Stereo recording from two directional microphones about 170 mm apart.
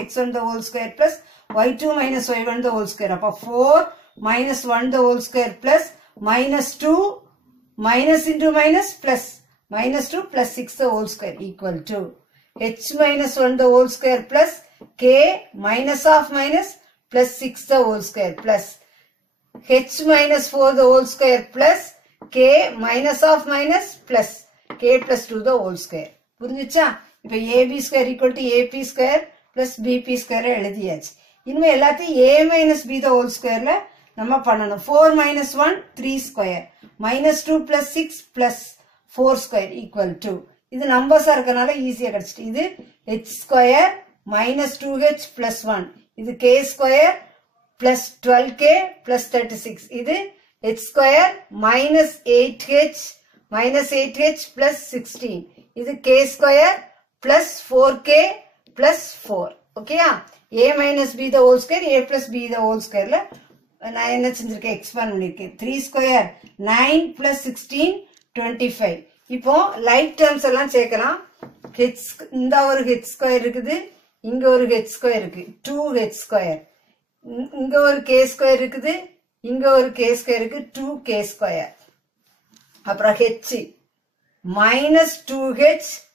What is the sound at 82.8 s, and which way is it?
A woman's voice, 15° right (ahead or behind).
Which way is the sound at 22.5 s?
25° right (ahead or behind).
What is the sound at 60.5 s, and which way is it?
Speech, 30° right (ahead or behind).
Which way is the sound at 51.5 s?
15° right (ahead or behind).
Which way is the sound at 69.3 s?
20° right (ahead or behind).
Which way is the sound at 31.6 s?
25° right (ahead or behind).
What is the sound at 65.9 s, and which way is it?
A woman's voice, 25° right (ahead or behind).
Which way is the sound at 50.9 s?
25° right (ahead or behind).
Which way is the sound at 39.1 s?
30° right (ahead or behind).